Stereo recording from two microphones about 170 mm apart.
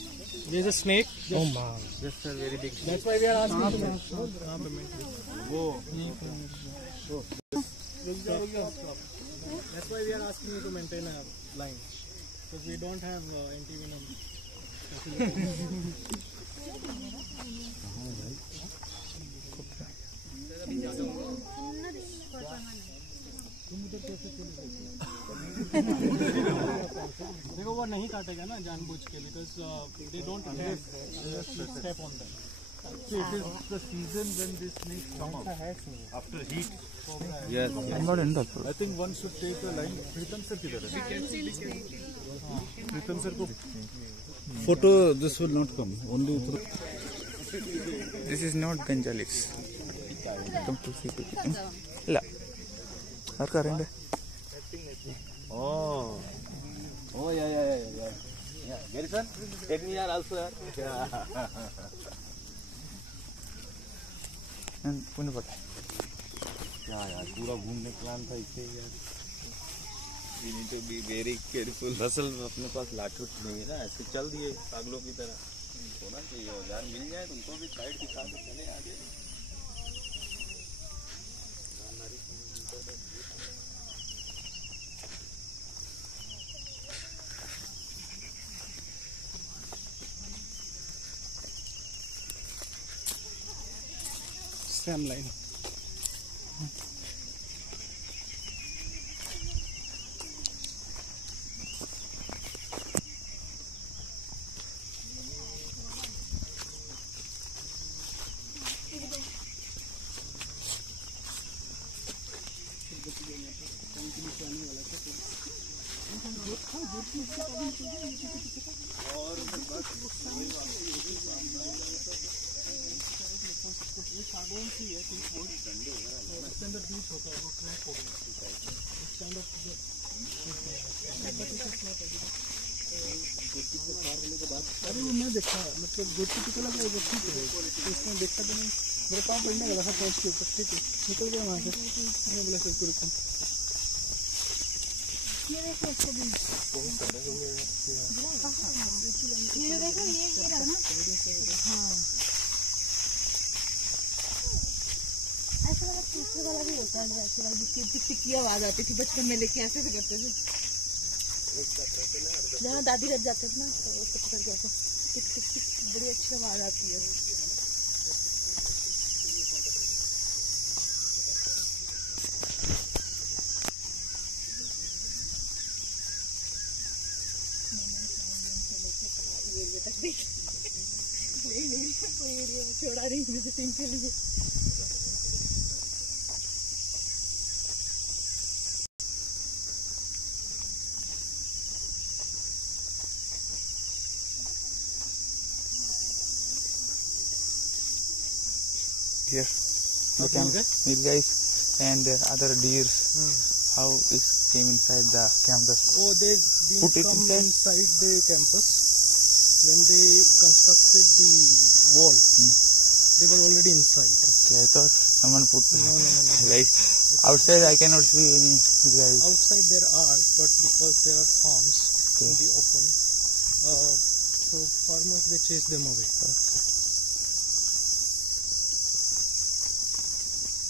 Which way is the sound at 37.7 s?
25° right (ahead or behind).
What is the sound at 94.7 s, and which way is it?
Cricket, 60° right (ahead or behind).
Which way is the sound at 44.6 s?
65° left (ahead or behind).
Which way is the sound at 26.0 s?
60° right (ahead or behind).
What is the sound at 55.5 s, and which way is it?
Cricket, 15° right (ahead or behind).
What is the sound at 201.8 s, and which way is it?
Cricket, centre (ahead or behind).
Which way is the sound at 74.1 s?
20° left (ahead or behind).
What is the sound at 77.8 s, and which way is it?
Speech, 5° left (ahead or behind).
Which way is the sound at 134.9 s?
Centre (ahead or behind).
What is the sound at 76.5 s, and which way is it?
Speech, 15° right (ahead or behind).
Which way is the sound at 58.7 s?
10° right (ahead or behind).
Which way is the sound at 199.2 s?
Centre (ahead or behind).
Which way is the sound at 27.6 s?
30° left (ahead or behind).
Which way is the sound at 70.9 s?
70° right (ahead or behind).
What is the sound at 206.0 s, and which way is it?
Speech, 90° left.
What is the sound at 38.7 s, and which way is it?
Speech, 30° left (ahead or behind).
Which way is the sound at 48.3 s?
5° right (ahead or behind).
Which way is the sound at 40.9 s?
60° right (ahead or behind).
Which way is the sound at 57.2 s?
40° right (ahead or behind).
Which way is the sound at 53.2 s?
5° left (ahead or behind).